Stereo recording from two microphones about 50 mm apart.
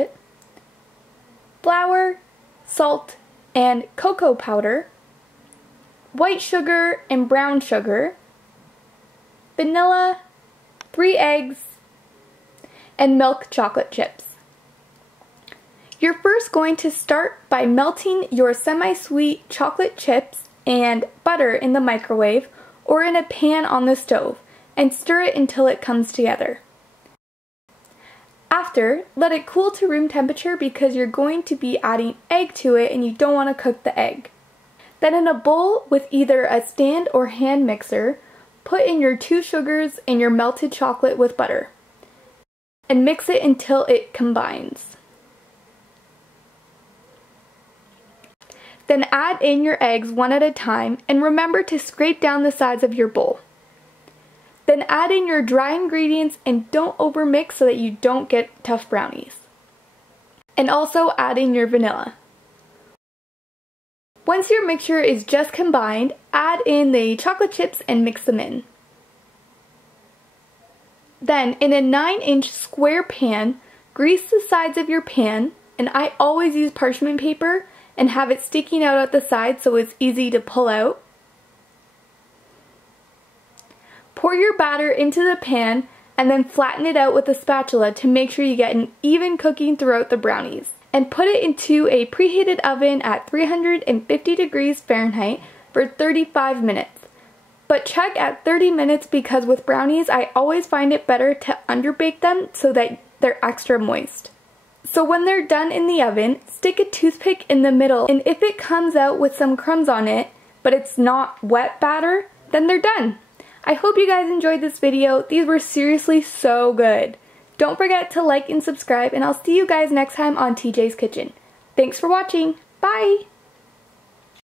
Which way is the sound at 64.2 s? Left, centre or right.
Left.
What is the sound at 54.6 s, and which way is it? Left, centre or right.
Speech, left.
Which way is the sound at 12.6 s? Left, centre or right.
Left.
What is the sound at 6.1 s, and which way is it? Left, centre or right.
Speech, left.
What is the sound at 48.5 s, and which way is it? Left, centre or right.
Speech, left.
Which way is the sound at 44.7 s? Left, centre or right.
Left.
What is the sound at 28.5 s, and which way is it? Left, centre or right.
Speech, left.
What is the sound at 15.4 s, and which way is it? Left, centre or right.
Speech, left.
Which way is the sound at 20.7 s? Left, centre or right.
Left.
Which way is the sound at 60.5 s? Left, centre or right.
Left.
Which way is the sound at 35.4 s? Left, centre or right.
Left.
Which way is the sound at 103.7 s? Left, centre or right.
Left.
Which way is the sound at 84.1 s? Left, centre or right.
Left.